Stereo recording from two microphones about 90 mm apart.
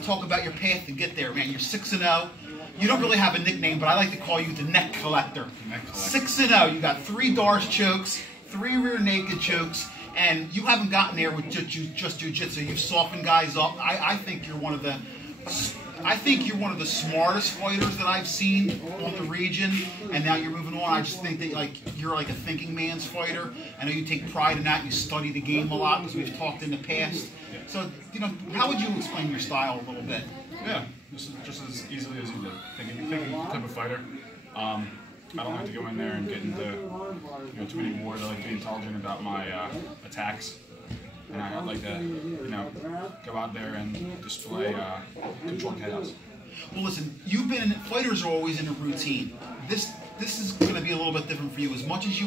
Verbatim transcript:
Talk about your path to get there, man. You're six and oh. You don't really have a nickname, but I like to call you the neck collector. Neck collector. Six and oh. You got three D'Arce chokes, three rear naked chokes, and you haven't gotten there with just just jiu-jitsu. You've softened guys up. I, I think you're one of the. I think you're one of the smartest fighters that I've seen on the region, and now you're moving on. I just think that like you're like a thinking man's fighter. I know you take pride in that. You study the game a lot, because we've talked in the past. So, you know, how would you explain your style a little bit? Yeah, just, just as easily as you did. Thinking, thinking type of fighter. Um, I don't like to go in there and get into you know too many wars. I like to be intelligent about my uh, attacks. And I'd like to, you know, go out there and display uh, controlled chaos. Well, listen, you've been, fighters are always in a routine. This, this is going to be a little bit different for you. As much as you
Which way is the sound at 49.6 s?
20° left (ahead or behind).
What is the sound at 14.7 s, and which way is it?
A man's voice, 20° left (ahead or behind).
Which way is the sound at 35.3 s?
5° left (ahead or behind).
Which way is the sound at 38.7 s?
5° left (ahead or behind).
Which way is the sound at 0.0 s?
20° left (ahead or behind).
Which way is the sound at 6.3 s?
20° left (ahead or behind).